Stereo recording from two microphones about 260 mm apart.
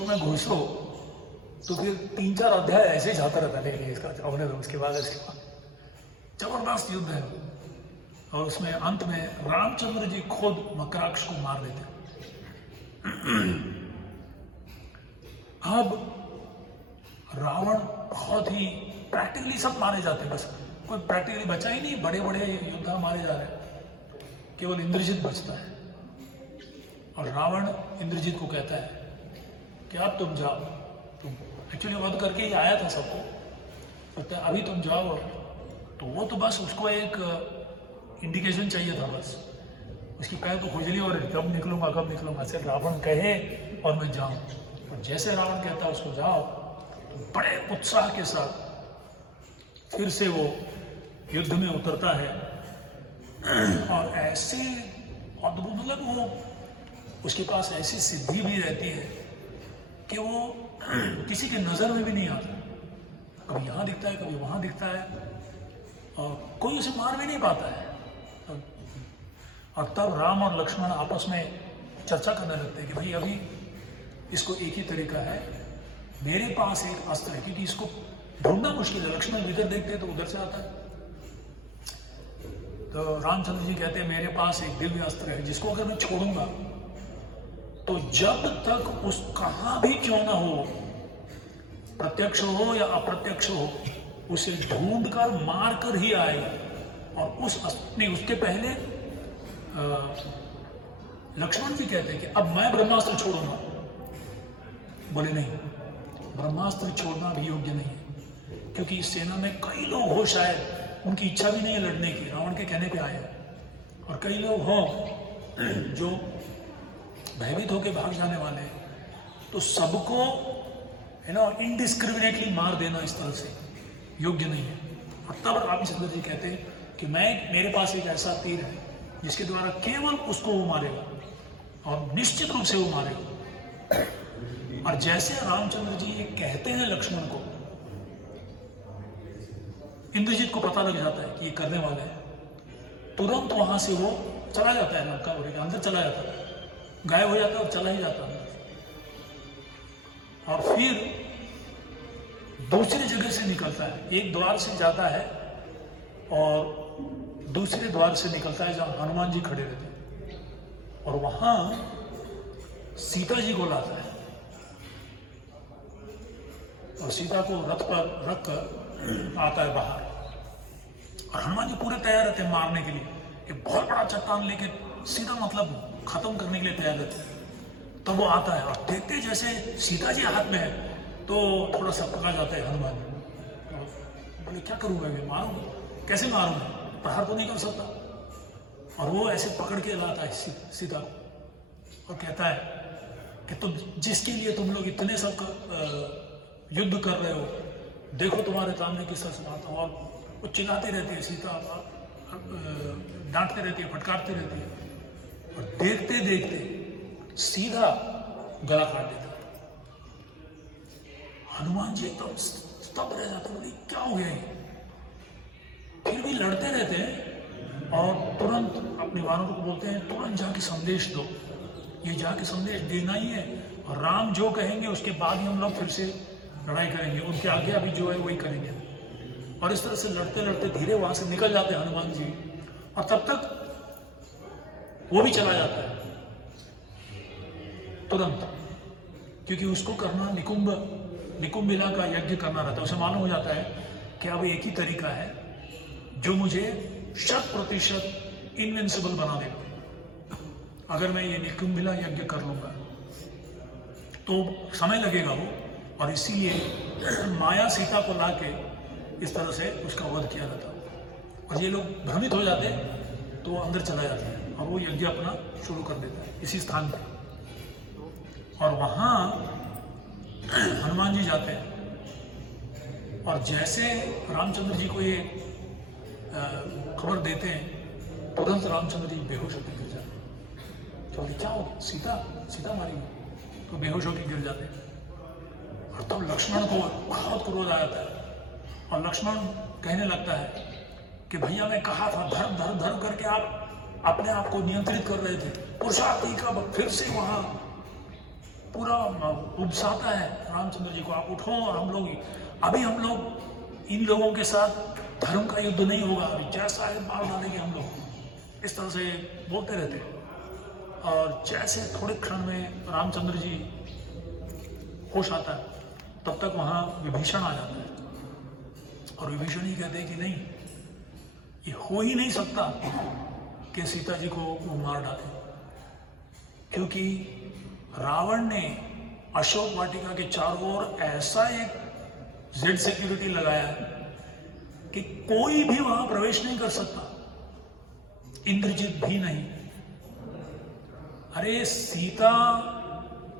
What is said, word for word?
मैं घुसो तो फिर तीन चार अध्याय ऐसे ही जाता रहता है इसका होने दो, उसके बाद इसके बाद जबरदस्त युद्ध है और उसमें अंत में रामचंद्र जी खुद मकराक्ष को मार देते हैं। अब रावण बहुत ही प्रैक्टिकली सब मारे जाते हैं, बस कोई प्रैक्टिकली बचा ही नहीं, बड़े बड़े योद्धा मारे जा रहे हैं, केवल इंद्रजीत बचता है। और रावण इंद्रजीत को कहता है कि अब तुम जाओ, तुम एक्चुअली वध करके ही आया था सबको, कहते हैं अभी तुम जाओ। तो वो तो बस उसको एक इंडिकेशन चाहिए था, बस उसकी पैर को खुजली और कब निकलूंगा कब निकलूंगा, सिर्फ रावण कहे और मैं जाऊं। और जैसे रावण कहता है उसको जाओ, तो बड़े उत्साह के साथ फिर से वो युद्ध में उतरता है और ऐसे अद्भुत, मतलब वो उसके पास ऐसी सिद्धि भी रहती है कि वो किसी के नज़र में भी नहीं आता, कभी यहाँ दिखता है कभी वहाँ दिखता है और कोई उसे मार भी नहीं पाता है। और तब राम और लक्ष्मण आपस में चर्चा करने लगते हैं कि भाई अभी इसको एक ही तरीका है, मेरे पास एक अस्त्र है, क्योंकि इसको ढूंढना मुश्किल है, लक्ष्मण इधर देखते हैं तो उधर से आता है। तो रामचंद्र जी कहते हैं मेरे पास एक दिव्य अस्त्र है जिसको अगर मैं छोड़ूंगा तो जब तक उस कहाँ भी क्यों ना हो, प्रत्यक्ष हो या अप्रत्यक्ष हो, उसे ढूंढ कर मार कर ही आएगा। और उस नहीं उसके पहले लक्ष्मण जी कहते हैं कि अब मैं ब्रह्मास्त्र छोड़ूंगा, बोले नहीं, ब्रह्मास्त्र छोड़ना भी योग्य नहीं है, क्योंकि इस सेना में कई लोग हो, शायद उनकी इच्छा भी नहीं है लड़ने की, रावण के कहने पे आए हैं, और कई लोग हों जो भयभीत होकर भाग जाने वाले हैं। तो सबको है ना इनडिस्क्रिमिनेटली मार देना इस तरह से योग्य नहीं है। और तब रामचंद्र जी कहते हैं कि मैं मेरे पास एक ऐसा तीर है जिसके द्वारा केवल उसको वो मारेगा और निश्चित रूप से वो मारेगा। और जैसे रामचंद्र जी ये कहते हैं लक्ष्मण को, इंद्रजीत को पता लग जाता है कि ये करने वाले हैं, तुरंत वहां से वो चला जाता है, लंका के अंदर चला जाता है, गायब हो जाता है और चला ही जाता है। और फिर दूसरी जगह से निकलता है, एक द्वार से जाता है और दूसरे द्वार से निकलता है जहां हनुमान जी खड़े रहते हैं, और वहां सीता जी को लाता है और सीता को रथ पर रख कर आता है बाहर। और हनुमान जी पूरे तैयार रहते हैं मारने के लिए, एक बहुत बड़ा चट्टान लेके सीधा मतलब खत्म करने के लिए तैयार रहते हैं। तब वो आता है और देखते जैसे सीता जी हाथ में है तो थोड़ा सा पका जाता है हनुमान जी, बोले क्या करूंगा मैं, मारूंगा कैसे मारूंगा, प्रहार तो नहीं कर सकता। और वो ऐसे पकड़ के लाता है सीता को वो कहता है कि तुम जिसके लिए तुम लोग इतने सब युद्ध कर रहे हो, देखो तुम्हारे सामने किसका सुनाता हूँ। और वो चिल्लाती रहती है, सीता डांटती रहती है, फटकारती रहती है, और देखते देखते सीधा गला काट देता है। हनुमान जी एकदम स्तब्ध रह जाते हैं, क्या हो गया? फिर भी लड़ते रहते हैं और तुरंत अपने वानरों को बोलते हैं, तुरंत जाके संदेश दो, ये जाके संदेश देना ही है, और राम जो कहेंगे उसके बाद ही हम लोग फिर से लड़ाई करेंगे, उनके आगे अभी जो है वही करेंगे। और इस तरह से लड़ते लड़ते धीरे वहां से निकल जाते हैं हनुमान जी, और तब तक वो भी चला जाता है तुरंत, क्योंकि उसको करना निकुंभ निकुंभिला का यज्ञ करना रहता है। उसे मालूम हो जाता है कि अब एक ही तरीका है जो मुझे शत प्रतिशत इनविंसिबल बना देगा। अगर मैं ये निकुंभिला यज्ञ कर लूंगा तो समय लगेगा वो, और इसीलिए माया सीता को ला के इस तरह से उसका वध किया जाता। और ये लोग भ्रमित हो जाते तो वो अंदर चला जाता है और वो यज्ञ अपना शुरू कर देता है इसी स्थान पर। और वहाँ हनुमान जी जाते हैं, और जैसे रामचंद्र जी को ये खबर देते हैं, तुरंत रामचंद्र जी बेहोश होकर गिर जाते हैं। तो क्या हो, सीता सीता मारी गई, तो बेहोश होकर गिर जाते हैं। और तब तो लक्ष्मण को बहुत क्रोध आ जाता है, और लक्ष्मण कहने लगता है कि भैया मैं कहा था, धर धर धर करके आप अपने आप को नियंत्रित कर रहे थे, पुरुषार्थी का फिर से वहाँ पूरा उबसाता है रामचंद्र जी को, आप उठो और हम लोग अभी हम लोग इन लोगों के साथ धर्म का युद्ध नहीं होगा, अभी जैसा है मार डालेंगे हम लोग, इस तरह से बोलते रहते हैं। और जैसे थोड़े क्षण में रामचंद्र जी होश आता है, तब तक वहाँ विभीषण आ जाता है, और विभीषण ही कहते हैं कि नहीं, ये हो ही नहीं सकता कि सीता जी को वो मार डाले, क्योंकि रावण ने अशोक वाटिका के चारों ओर ऐसा एक जेड सिक्योरिटी लगाया कि कोई भी वहां प्रवेश नहीं कर सकता, इंद्रजित भी नहीं। अरे सीता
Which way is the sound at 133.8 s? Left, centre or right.
Left.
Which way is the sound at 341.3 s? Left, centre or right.
Centre.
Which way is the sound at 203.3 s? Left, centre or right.
Centre.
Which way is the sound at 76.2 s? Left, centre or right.
Centre.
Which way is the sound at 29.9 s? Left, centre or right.
Centre.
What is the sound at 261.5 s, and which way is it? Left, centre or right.
A man's voice, centre.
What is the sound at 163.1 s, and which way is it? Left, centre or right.
A man's voice, centre.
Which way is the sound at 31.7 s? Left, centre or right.
Centre.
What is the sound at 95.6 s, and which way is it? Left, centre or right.
A man's voice, centre.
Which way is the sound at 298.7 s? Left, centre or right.
Centre.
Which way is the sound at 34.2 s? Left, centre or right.
Centre.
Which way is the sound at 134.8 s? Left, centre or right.
Centre.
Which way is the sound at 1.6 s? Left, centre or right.
Centre.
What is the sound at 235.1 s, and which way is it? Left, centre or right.
A man's voice, centre.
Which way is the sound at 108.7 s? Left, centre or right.
Centre.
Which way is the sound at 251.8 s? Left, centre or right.
Centre.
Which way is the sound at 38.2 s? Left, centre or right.
Centre.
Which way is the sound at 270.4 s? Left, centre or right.
Centre.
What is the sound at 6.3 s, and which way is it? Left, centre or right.
A man's voice, centre.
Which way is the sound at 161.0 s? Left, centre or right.
Centre.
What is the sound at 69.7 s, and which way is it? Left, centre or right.
Speech, centre.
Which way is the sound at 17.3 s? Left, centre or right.
Centre.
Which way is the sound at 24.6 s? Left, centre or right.
Centre.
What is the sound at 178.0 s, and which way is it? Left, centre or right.
A man's voice, centre.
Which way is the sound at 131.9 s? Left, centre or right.
Centre.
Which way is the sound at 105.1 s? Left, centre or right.
Centre.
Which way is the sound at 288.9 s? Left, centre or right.
Centre.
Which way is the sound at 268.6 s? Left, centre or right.
Centre.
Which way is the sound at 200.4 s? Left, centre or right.
Centre.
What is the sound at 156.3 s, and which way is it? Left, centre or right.
A man's voice, centre.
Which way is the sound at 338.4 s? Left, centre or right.
Centre.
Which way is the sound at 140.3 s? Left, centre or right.
Centre.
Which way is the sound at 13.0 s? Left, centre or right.
Centre.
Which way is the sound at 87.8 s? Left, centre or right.
Centre.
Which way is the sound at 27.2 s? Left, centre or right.
Centre.